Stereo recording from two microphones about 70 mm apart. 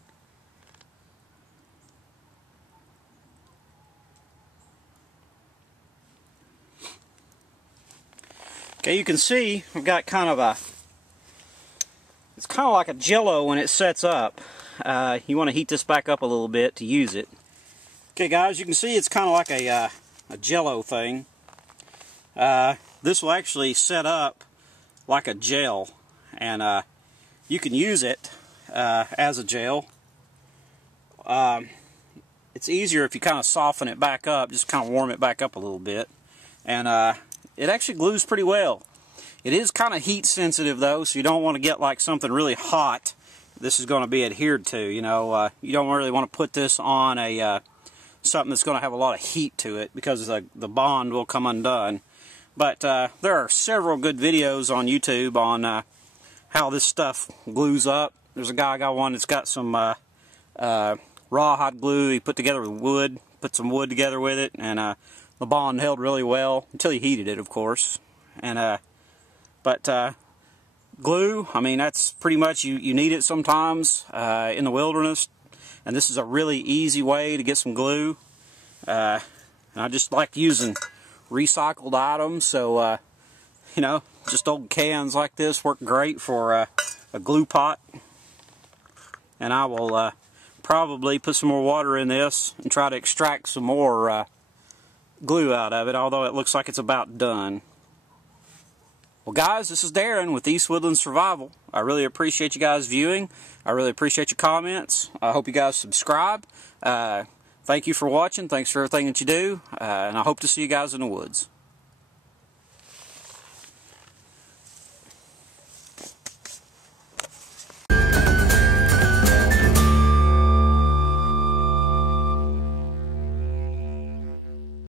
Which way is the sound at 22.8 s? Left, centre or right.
Centre.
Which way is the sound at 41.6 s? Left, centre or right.
Right.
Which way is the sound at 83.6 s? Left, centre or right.
Right.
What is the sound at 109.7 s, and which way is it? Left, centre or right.
Speech, right.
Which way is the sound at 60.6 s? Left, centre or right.
Right.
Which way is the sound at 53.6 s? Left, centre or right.
Right.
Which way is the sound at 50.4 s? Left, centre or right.
Right.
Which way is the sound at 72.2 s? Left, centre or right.
Right.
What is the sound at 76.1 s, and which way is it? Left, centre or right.
A man's voice, right.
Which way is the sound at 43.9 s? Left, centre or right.
Right.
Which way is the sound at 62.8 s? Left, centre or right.
Right.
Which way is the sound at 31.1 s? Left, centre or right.
Right.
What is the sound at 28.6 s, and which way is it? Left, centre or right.
Speech, right.